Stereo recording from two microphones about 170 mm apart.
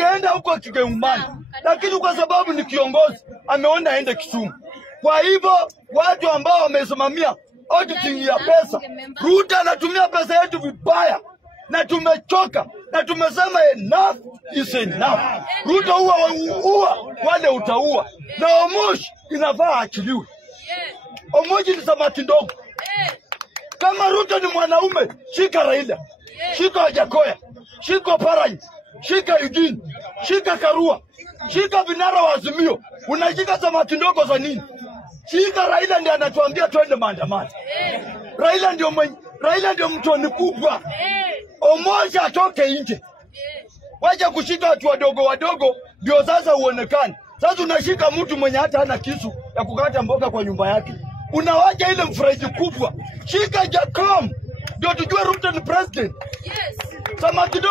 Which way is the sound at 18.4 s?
Centre (ahead or behind).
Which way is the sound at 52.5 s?
10° right (ahead or behind).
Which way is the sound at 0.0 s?
10° right (ahead or behind).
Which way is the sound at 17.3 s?
Centre (ahead or behind).